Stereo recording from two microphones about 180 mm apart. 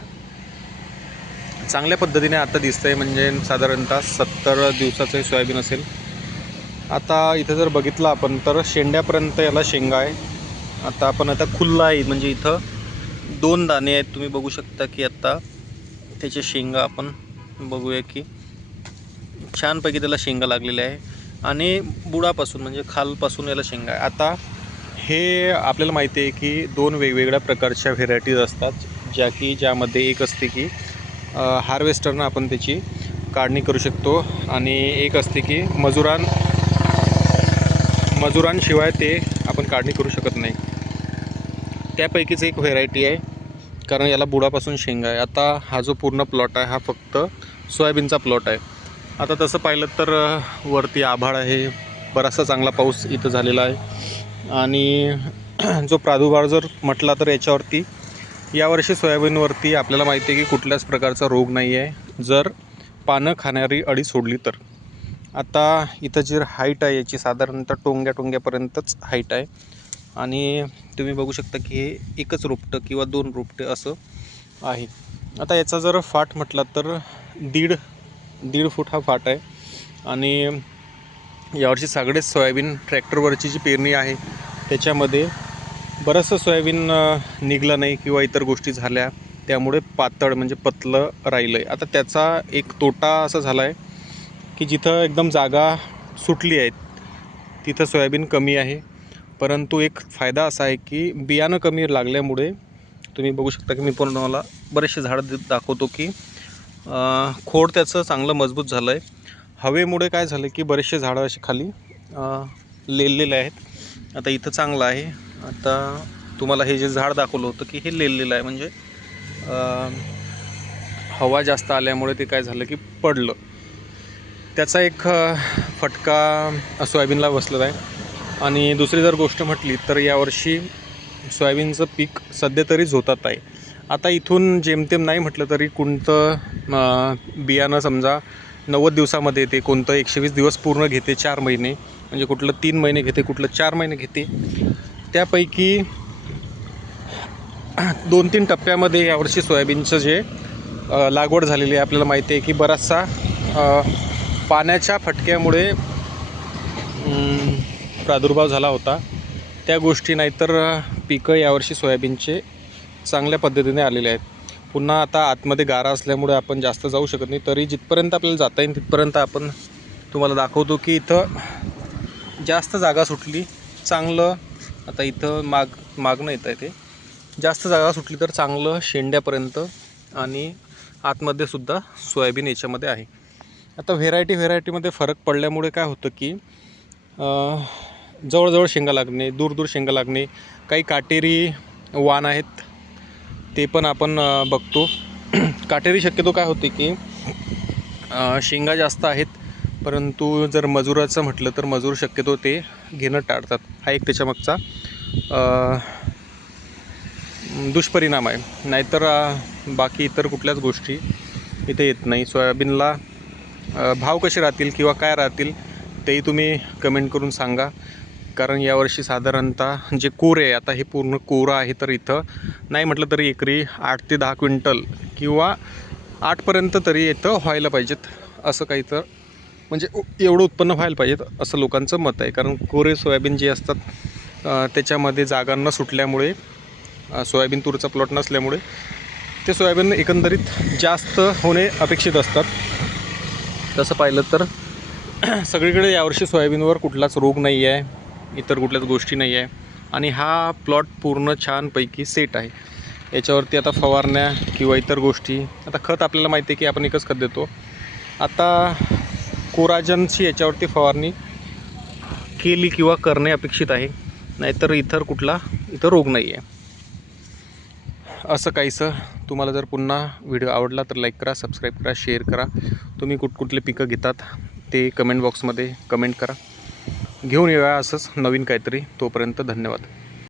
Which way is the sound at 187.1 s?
35° right (ahead or behind).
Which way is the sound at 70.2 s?
5° right (ahead or behind).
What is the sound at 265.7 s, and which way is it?
Speech, 20° right (ahead or behind).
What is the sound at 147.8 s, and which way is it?
Speech, 15° right (ahead or behind).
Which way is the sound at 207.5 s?
20° right (ahead or behind).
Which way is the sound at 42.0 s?
15° right (ahead or behind).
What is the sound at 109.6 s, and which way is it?
Speech, 15° right (ahead or behind).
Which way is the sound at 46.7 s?
20° right (ahead or behind).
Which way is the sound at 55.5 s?
20° right (ahead or behind).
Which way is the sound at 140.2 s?
15° right (ahead or behind).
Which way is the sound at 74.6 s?
20° right (ahead or behind).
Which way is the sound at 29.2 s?
40° right (ahead or behind).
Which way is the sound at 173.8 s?
Centre (ahead or behind).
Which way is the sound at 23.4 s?
5° right (ahead or behind).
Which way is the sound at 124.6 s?
15° right (ahead or behind).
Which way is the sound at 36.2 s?
35° right (ahead or behind).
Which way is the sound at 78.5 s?
25° right (ahead or behind).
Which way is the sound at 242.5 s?
70° right (ahead or behind).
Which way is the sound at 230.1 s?
25° right (ahead or behind).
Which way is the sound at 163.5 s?
25° right (ahead or behind).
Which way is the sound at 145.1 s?
25° right (ahead or behind).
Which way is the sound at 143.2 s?
15° right (ahead or behind).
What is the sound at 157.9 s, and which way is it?
Speech, 40° right (ahead or behind).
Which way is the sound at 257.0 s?
25° right (ahead or behind).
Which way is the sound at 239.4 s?
20° right (ahead or behind).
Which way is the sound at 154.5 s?
20° right (ahead or behind).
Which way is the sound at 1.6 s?
15° right (ahead or behind).